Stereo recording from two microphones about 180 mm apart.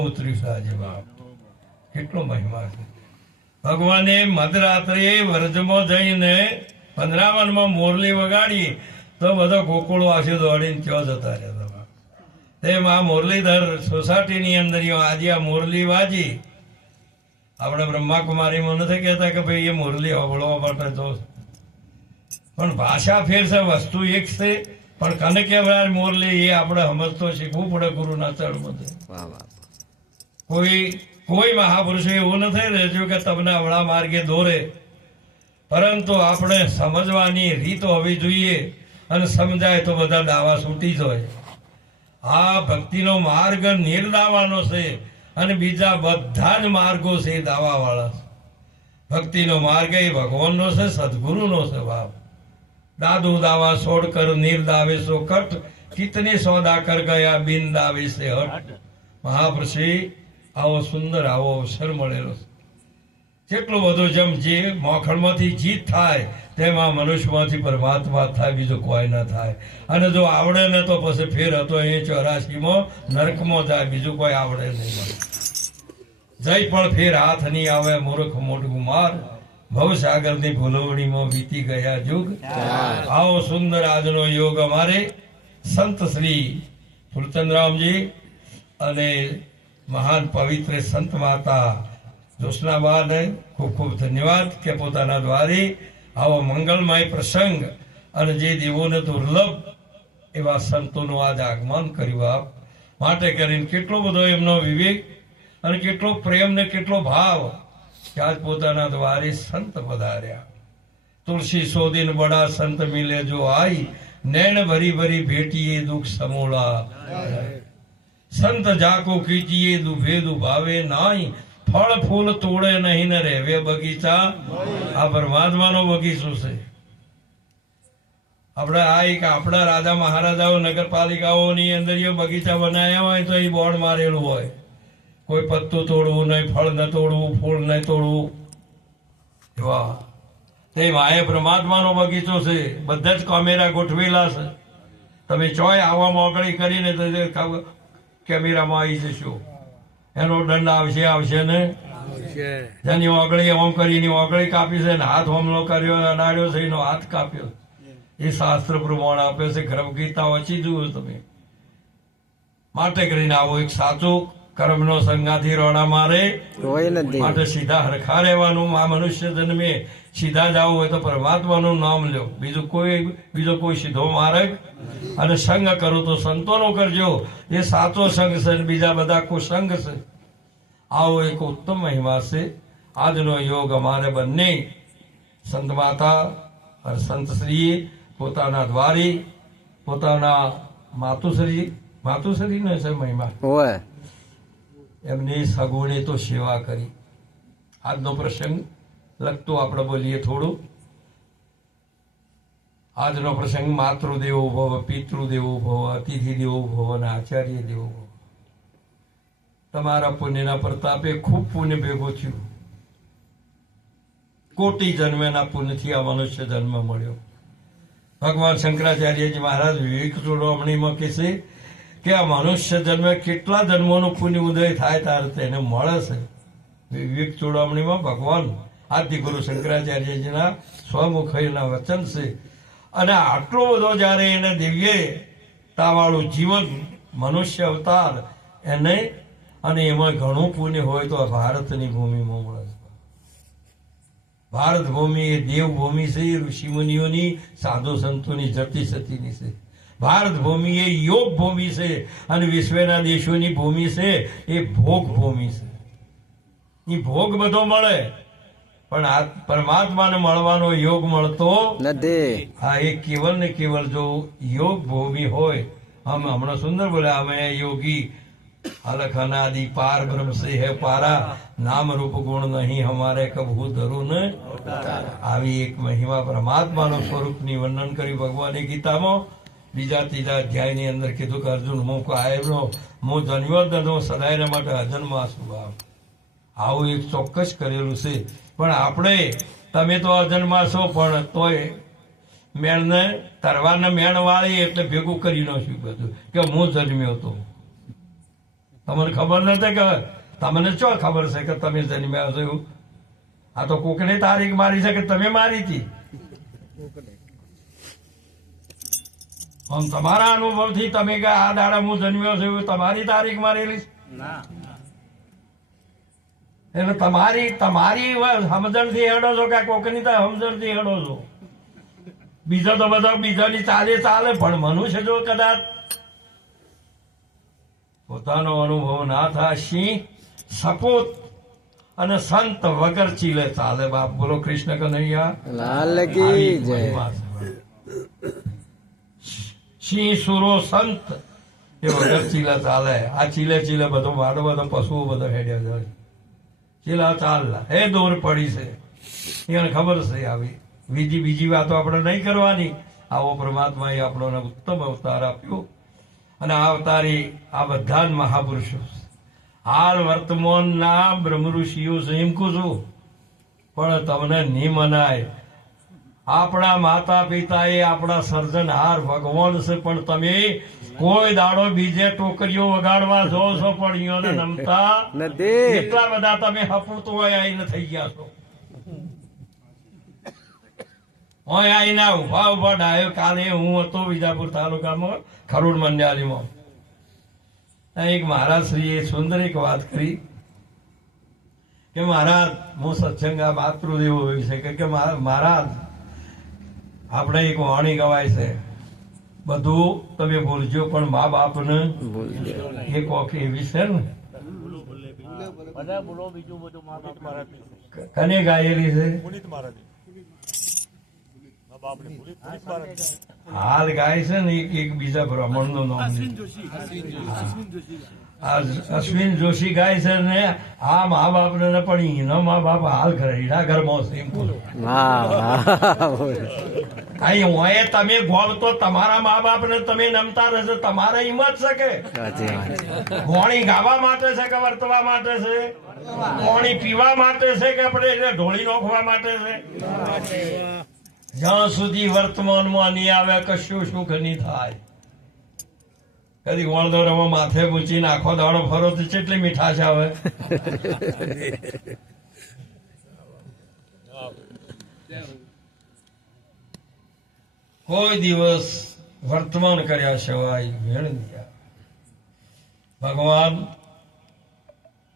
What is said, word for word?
ઉતર્યું છે જવાબ કેટલો મહિમા છે ભગવાને મધરાત્રે વ્રજમાં જઈને પંદરાવનમાં મોરલી વગાડી તો બધો ગોકુળ વાસી દોડીને ત્યાં જતા રહ્યા તેમ આ મુરલીધર સોસાયટીની અંદર આજે આ મુરલી વાજી આપણે બ્રહ્માકુમારીમાં નથી કહેતા કે ભાઈ એ મુરલી અવળવા માટે તો પણ ભાષા ફેર છે વસ્તુ એક છે પણ કને કહેવાય મુરલી એ આપણે સમજતો શીખવું પડે ગુરુના ચરણમાં કોઈ કોઈ મહાપુરુષે એવું નથી રહેતું કે તમને અવળા માર્ગે દોરે પરંતુ આપણે સમજવાની રીત હોવી જોઈએ અને સમજાય તો બધા દાવા છૂટી જાય આ ભક્તિનો માર્ગ નિર્દાવાનો છે અને બીજા બધા જ માર્ગો છે દાવા વાળા ભક્તિનો માર્ગ એ ભગવાનનો છે સદગુરુનો છે બાપ દાદુ દાવા છોડ કર નિર્દાવે સો કટ કિતને સોદા કર ગયા બિન દાવે સે હટ મહાપુરુષે આવો સુંદર આવો અવસર મળેલો છે કેટલું બધું જેમ જે મોખણમાંથી જીત થાય તેમાં મનુષ્યમાંથી પરમાત્મા થાય બીજું કોઈ ના થાય અને જો આવડે ને તો પછી ફેર હતો એ ચોરાસીમાં નરકમાં જાય બીજું કોઈ આવડે નહીં જય પણ ફેર હાથ નહીં આવે મૂર્ખ મોટું માર ભવસાગર ની ભૂલવણીમાં વીતી ગયા યુગ આવો સુંદર આજનો યોગ અમારે સંત શ્રી ફૂલચંદરામજી અને મહાન પવિત્ર સંત માતા જોશનાબાને ખૂબ ખૂબ ધન્યવાદ કે પોતાના દ્વારે આવો મંગલમય પ્રસંગ અને જે દેવોને દુર્લભ એવા સંતોનું આજ આગમન કર્યું આપ માટે કરીને કેટલો બધો એમનો વિવેક અને કેટલો પ્રેમ ને કેટલો ભાવ કે આજ પોતાના દ્વારે સંત પધાર્યા તુલસી સોદિન બડા સંત મિલે જો આઈ નૈન ભરી ભરી ભેટીએ દુઃખ સમૂળા સંત જાકો કીજીએ દુભેદુ ભાવે નાઈ ફળ ફૂલ તોડે નહીં ને રહેવે બગીચા આ પરમાત્માનો બગીચો છે આપણે આ એક આપણા રાજા મહારાજાઓ નગરપાલિકાઓની અંદર એ બગીચા બનાવ્યા હોય તો એ બોર્ડ મારેલું હોય કોઈ પત્તું તોડવું નહીં ફળ ન તોડવું ફૂલ નહીં તોડવું એવા તે માએ પરમાત્માનો બગીચો છે બધા જ કેમેરા ગોઠવેલા છે તમે ચોય આવા મોકળી કરીને કેમેરામાં આવી જશો એનો દંડ આવશે આવશે ને જેની ઓગળી ઓમ કરીને ઓગળી કાપી છે ને હાથ હોમલો કર્યો અડાડ્યો છે એનો હાથ કાપ્યો એ શાસ્ત્ર પ્રમાણ આપે છે ગર્ભ ગીતા વાંચી જુઓ તમે માટે કરીને આવો એક સાચું કર્મનો સંગાથી રોડા મારે માટે સીધા હરખા રહેવાનું આ મનુષ્ય જન્મે સીધા જવું હોય તો પરમાત્માનું નામ લો બીજું કોઈ બીજો કોઈ સીધો માર્ગ અને સંગ કરો તો સંતોનો કરજો એ સાચો સંઘ છે બીજા બધા કુસંગ છે આવો એક ઉત્તમ મહિમા છે આજનો યોગ અમારે બંને સંત માતા અને સંતશ્રીએ પોતાના દ્વારી પોતાના માતુશ્રી માતુશ્રી નો છે મહિમા એમની સગુણે તો સેવા કરી આજનો પ્રસંગ લગતો આપણે બોલીએ થોડું આજનો પ્રસંગ માતૃદેવો ભવ પિતૃદેવો ભવ અતિથિ દેવો ભવ અને આચાર્ય દેવો ભવ તમારા પુણ્યના પ્રતાપે ખૂબ પુણ્ય ભેગું થયું કોટી જન્મેના પુણ્યથી આ મનુષ્ય જન્મ મળ્યો ભગવાન શંકરાચાર્યજી મહારાજ વિવેક ચૂડમણીમાં કહે છે કે આ મનુષ્ય જન્મે કેટલા જન્મોનું પુણ્ય ઉદય થાય ત્યારે તેને મળે છે વિવેક ચૂડમણીમાં ભગવાન આદિ ગુરુ શંકરાચાર્યજીના સ્વમુખના વચન છે અને આટલો બધો જયારે એને દિવ્યતાવાળું જીવન મનુષ્ય અવતાર એને અને એમાં ઘણું પુણ્ય હોય તો ભારતની ભૂમિમાં મળે ભારત ભૂમિ એ દેવભૂમિ છે, ઋષિ મુનિઓની સાધુ સંતોની જતી સતીની છે. ભારત ભૂમિ એ યોગ ભૂમિ છે અને વિશ્વના દેશોની ભૂમિ છે એ ભોગ ભૂમિ છે. એ ભોગ બધો મળે પણ આ પરમાત્માને મળવાનો યોગ મળતો નથી. હા, એ કેવલ ને કેવલ જો યોગ ભૂમિ હોય. हम हमारा सुंदर बोला मैं योगी अलख अनादि पार ब्रह्म से है पारा, नाम रूप गुण नहीं हमारे कभू धरू न. આવી એક મહિમા પરમાત્માનો સ્વરૂપની વર્ણન કરી ભગવાને ગીતામાં બીજા ત્રીજા અધ્યાયની અંદર કીધું કે અર્જુન હું કાયમનો હું જન્મ્યો જ સદાયના માટે અજન્મ સ્વભાવ. આવું એક ચોક્કસ કરેલું છે. પણ આપણે તમે તો અજન્મા છો પણ તોય મેળને તરવારને મેણ વાળી એટલે ભેગું કરી નાખ્યું બધું કે હું જન્મ્યો હતો. તમને ખબર નથી કે તમને શું ખબર છે કે તમે જન્મ્યા છો એવું? આ તો કોકને તારીખ મારી છે કે તમે મારી હતી. આમ તમારા અનુભવથી તમે કે આ દાડા હું જન્મ્યો છું એવું તમારી તારીખ મારેલી એટલે તમારી તમારી સમજણથી હેડો છો કે કોકની સમજણથી હેડો છો? બીજા તો બધા બીજાની ચાલે ચાલે પણ મનુષ્ય જો કદાચ પોતાનો અનુભવ ના થાય સિંહ સપૂત અને સંત વગર ચીલે ચાલે. બાપ બોલો કૃષ્ણ કનૈયા લાલ કી જય. સિંહ સુરો સંત એ વગર ચીલે ચાલે. આ ચીલે ચીલે બધો માડો બધો પશુઓ બધો હેડ્યા જાય. ચીલા ચાલલા એ દોર પડી છે એને ખબર છે. આવી બીજી બીજી વાતો આપણે નહીં કરવાની. આવો પરમાત્માએ આપણને ઉત્તમ અવતાર આપ્યો અને આ અવતારી આ બધા જ મહાપુરુષો હાલ વર્તમાનના બ્રહ્મ ઋષિઓ છે એમ કહું છું પણ તમને નહીં મનાય. આપણા માતા પિતા એ આપણા સર્જનહાર ભગવાન છે પણ તમે કોઈ દાડો બીજે ટોકરીઓ વગાડવા જો છો પણ અહીંયાને નમતા નથી. એટલા બધા તમે હપૂત હોય આઈને થઈ ગયા છો. અહીંના ઉભા ઉભા ડાયો કાલે હું હતો વિજાપુર તાલુકામાં ખરોડ મંડ્યાલીમાં. એક મહારાજશ્રીએ સુંદર એક વાત કરી કે મહારાજ હું સત્સંગ આ માતૃદેવો વિશે કે મહારાજ આપણે એક વાણી ગવાય છે બધું તમે ભૂલજો પણ મા બાપને એક વખત એવી છે ને કને ગાયેલી છે હાલ ગાય છે ને એક બીજા બ્રાહ્મણ નું નામ અશ્વિન જોશી ગાય છે ને આ મા બાપ ને પણ એનો મા બાપ હાલ ઘરેડા ઘરમાં તમે ગોળ તો તમારા મા બાપ ને તમે નમતા રહેશે. તમારા હિંમત છે કે ગોળી ગાવા માટે છે કે વર્તવા માટે છે? ગોળી પીવા માટે છે કે આપણે ઢોળી નોખવા માટે છે? જ્યાં સુધી વર્તમાનમાં નહીં આવે કશું સુખ નહીં થાય. કદી ગોળદો રમો માથે પૂછીને આખો દાડો ફરો તો કેટલી મીઠાશ આવે. કોઈ દિવસ વર્તમાન કર્યા સિવાય મેળ નહીં આવે. ભગવાન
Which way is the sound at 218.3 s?
60° right (ahead or behind).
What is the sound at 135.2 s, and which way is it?
Speech, 45° right (ahead or behind).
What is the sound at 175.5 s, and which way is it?
A man's voice, 30° right (ahead or behind).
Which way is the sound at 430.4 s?
60° right (ahead or behind).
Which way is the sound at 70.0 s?
60° right (ahead or behind).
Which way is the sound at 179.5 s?
30° right (ahead or behind).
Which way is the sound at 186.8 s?
30° right (ahead or behind).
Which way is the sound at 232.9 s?
30° right (ahead or behind).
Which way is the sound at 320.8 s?
50° right (ahead or behind).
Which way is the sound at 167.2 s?
30° right (ahead or behind).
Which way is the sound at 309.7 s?
35° right (ahead or behind).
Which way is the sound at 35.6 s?
55° right (ahead or behind).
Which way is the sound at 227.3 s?
35° right (ahead or behind).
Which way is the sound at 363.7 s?
30° right (ahead or behind).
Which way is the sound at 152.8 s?
30° right (ahead or behind).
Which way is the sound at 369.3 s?
30° right (ahead or behind).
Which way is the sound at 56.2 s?
60° right (ahead or behind).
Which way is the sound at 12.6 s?
60° right (ahead or behind).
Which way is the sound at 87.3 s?
40° right (ahead or behind).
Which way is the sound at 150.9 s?
30° right (ahead or behind).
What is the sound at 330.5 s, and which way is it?
A man's voice, 30° right (ahead or behind).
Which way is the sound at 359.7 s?
30° right (ahead or behind).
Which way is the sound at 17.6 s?
60° right (ahead or behind).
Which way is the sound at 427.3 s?
60° right (ahead or behind).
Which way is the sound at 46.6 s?
55° right (ahead or behind).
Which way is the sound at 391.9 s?
30° right (ahead or behind).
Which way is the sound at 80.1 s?
60° right (ahead or behind).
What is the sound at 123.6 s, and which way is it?
A man's voice, 60° right (ahead or behind).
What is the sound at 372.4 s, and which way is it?
A man's voice, 30° right (ahead or behind).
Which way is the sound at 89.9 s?
55° right (ahead or behind).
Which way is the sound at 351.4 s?
30° right (ahead or behind).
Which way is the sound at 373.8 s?
25° right (ahead or behind).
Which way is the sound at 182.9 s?
30° right (ahead or behind).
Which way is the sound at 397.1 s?
30° right (ahead or behind).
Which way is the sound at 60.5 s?
60° right (ahead or behind).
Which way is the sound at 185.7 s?
30° right (ahead or behind).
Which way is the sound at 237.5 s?
30° right (ahead or behind).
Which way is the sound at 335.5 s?
20° left (ahead or behind).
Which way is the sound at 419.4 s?
60° right (ahead or behind).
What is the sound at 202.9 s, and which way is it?
A man's voice, 30° right (ahead or behind).